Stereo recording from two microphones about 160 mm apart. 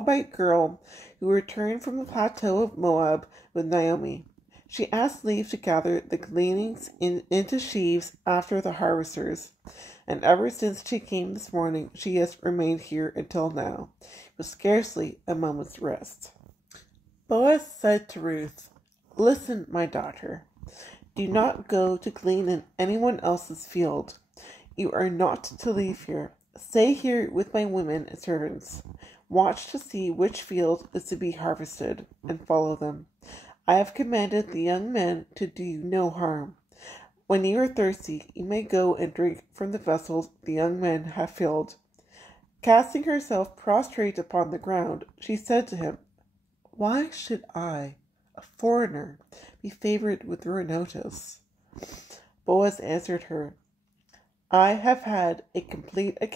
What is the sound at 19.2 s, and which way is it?
Speech, 20° left (ahead or behind).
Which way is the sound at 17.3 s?
25° left (ahead or behind).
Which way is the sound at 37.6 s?
15° left (ahead or behind).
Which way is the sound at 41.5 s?
15° left (ahead or behind).